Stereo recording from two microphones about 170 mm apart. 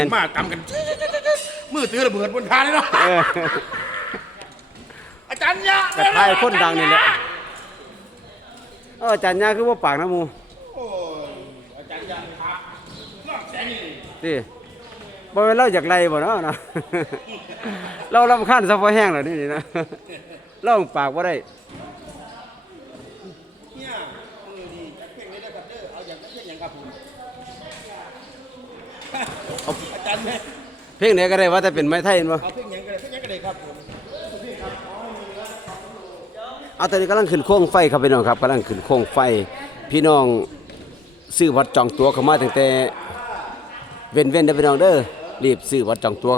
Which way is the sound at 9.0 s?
10° left (ahead or behind).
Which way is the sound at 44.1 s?
25° left (ahead or behind).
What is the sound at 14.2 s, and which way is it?
A man's voice, 10° left (ahead or behind).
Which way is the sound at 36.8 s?
20° left (ahead or behind).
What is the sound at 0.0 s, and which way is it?
A man's voice, 5° left (ahead or behind).